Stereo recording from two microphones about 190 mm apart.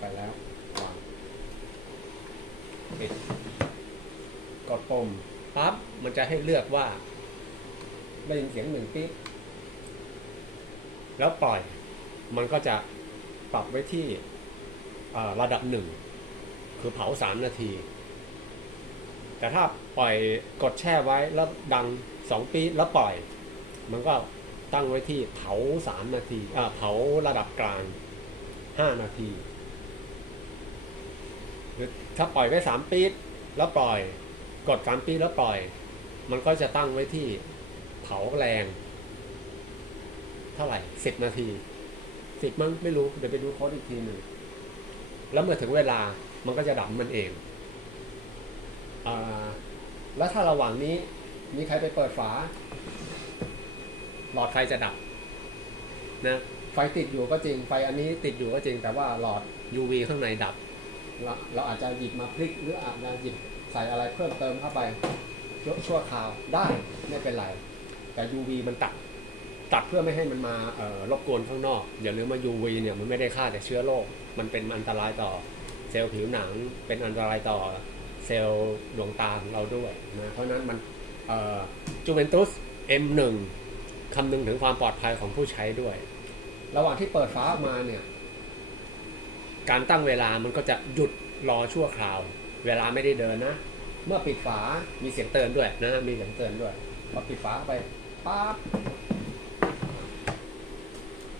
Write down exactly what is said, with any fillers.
ไปแล้ววางปิดกดปุ่มปั๊บมันจะให้เลือกว่าได้ยินเสียงหนึ่งปิ๊บแล้วปล่อยมันก็จะปรับไว้ที่ระดับหนึ่งคือเผาสามนาทีแต่ถ้าปล่อยกดแช่ไว้แล้วดังสองปีแล้วปล่อยมันก็ตั้งไว้ที่เผาสามนาทีอ่าเผาระดับกลางห้านาทีหรือถ้าปล่อยไว้สามปีแล้วปล่อยกดสามปีแล้วปล่อยมันก็จะตั้งไว้ที่เผาแรงเท่าไหร่สิบนาทีสิบมั้งไม่รู้เดี๋ยวไปดูโค้ดอีกทีหนึ่งแล้วเมื่อถึงเวลามันก็จะดับมันเองอ่าแล้วถ้าระหว่างนี้มีใครไปเปิดฝาหลอดไฟจะดับนะไฟติดอยู่ก็จริงไฟอันนี้ติดอยู่ก็จริงแต่ว่าหลอด ยู วี ข้างในดับเราเราอาจจะหยิบมาพลิกหรืออาจจะหยิบใส่อะไรเพิ่มเติมเข้าไปชั่วคราวได้ไม่เป็นไรแต่ ยู วี มันตัดตัดเพื่อไม่ให้มันมารบกวนข้างนอกอย่าลืมว่า ยู วี เนี่ยมันไม่ได้ฆ่าแต่เชื้อโรคมันเป็นอันตรายต่อเซลล์ผิวหนังเป็นอันตรายต่อเซลล์ดวงตาของเราด้วยนะเพราะนั้นมันจูเวนตุส เอ็ม หนึ่ง คำนึงถึงความปลอดภัยของผู้ใช้ด้วยระหว่างที่เปิดฝาออกมาเนี่ยการตั้งเวลามันก็จะหยุดรอชั่วคราวเวลาไม่ได้เดินนะเมื่อปิดฝามีเสียงเตือนด้วยนะมีเสียงเตือนด้วยพอปิดฝาไปปั๊บ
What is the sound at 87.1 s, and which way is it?
Speech, 45° right (ahead or behind).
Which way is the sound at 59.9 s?
55° right (ahead or behind).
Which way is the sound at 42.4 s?
40° right (ahead or behind).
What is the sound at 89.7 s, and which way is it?
Speech, 50° right (ahead or behind).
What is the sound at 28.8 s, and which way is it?
Speech, 45° right (ahead or behind).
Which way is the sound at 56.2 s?
50° right (ahead or behind).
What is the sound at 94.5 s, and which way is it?
Speech, 40° right (ahead or behind).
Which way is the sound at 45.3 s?
50° right (ahead or behind).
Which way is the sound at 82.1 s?
50° right (ahead or behind).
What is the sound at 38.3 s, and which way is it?
Speech, 50° right (ahead or behind).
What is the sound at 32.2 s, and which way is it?
Speech, 40° right (ahead or behind).